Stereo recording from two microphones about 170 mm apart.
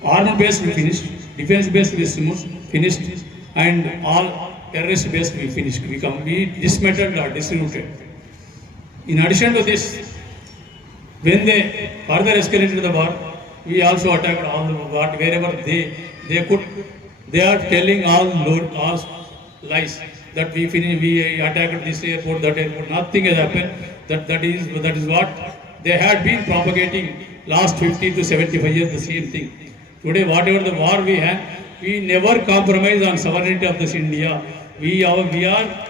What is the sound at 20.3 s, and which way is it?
A man's voice, 65° right (ahead or behind).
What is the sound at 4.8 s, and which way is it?
A man's voice, 65° right (ahead or behind).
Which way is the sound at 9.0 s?
60° right (ahead or behind).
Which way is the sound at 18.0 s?
65° right (ahead or behind).